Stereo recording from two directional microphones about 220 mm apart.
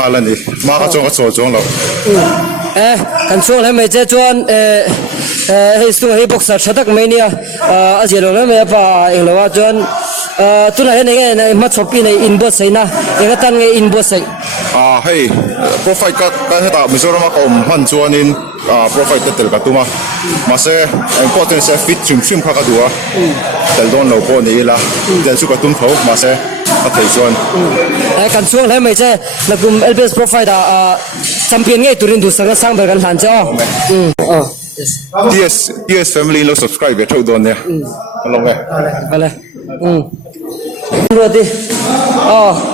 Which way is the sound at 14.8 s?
45° right (ahead or behind).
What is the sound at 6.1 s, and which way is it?
Speech, 40° right (ahead or behind).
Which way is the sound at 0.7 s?
40° right (ahead or behind).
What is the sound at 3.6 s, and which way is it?
Speech, 40° right (ahead or behind).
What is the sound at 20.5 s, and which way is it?
Speech, 40° right (ahead or behind).